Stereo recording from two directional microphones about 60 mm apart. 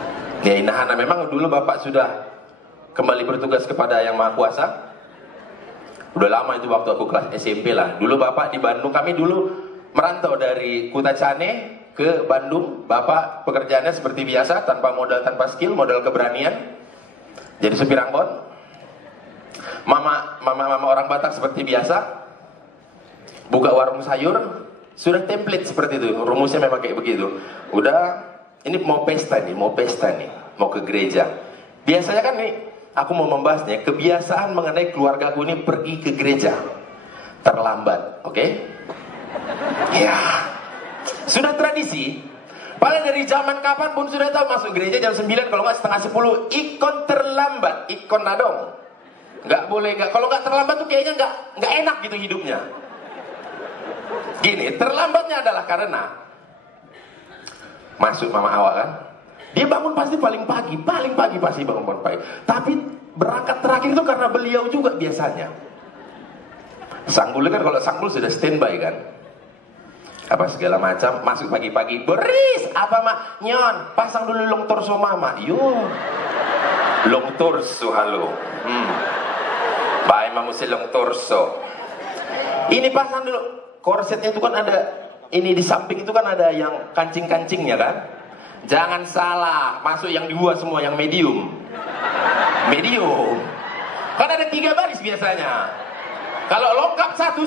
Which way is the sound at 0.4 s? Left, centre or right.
Right.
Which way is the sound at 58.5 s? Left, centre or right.
Right.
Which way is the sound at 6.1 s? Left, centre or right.
Right.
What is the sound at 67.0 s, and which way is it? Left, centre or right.
Speech, right.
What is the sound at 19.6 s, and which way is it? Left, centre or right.
A man's voice, right.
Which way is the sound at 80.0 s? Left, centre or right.
Right.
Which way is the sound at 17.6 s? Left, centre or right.
Right.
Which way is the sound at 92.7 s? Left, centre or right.
Right.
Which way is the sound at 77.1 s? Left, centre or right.
Right.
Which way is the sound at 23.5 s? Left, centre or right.
Right.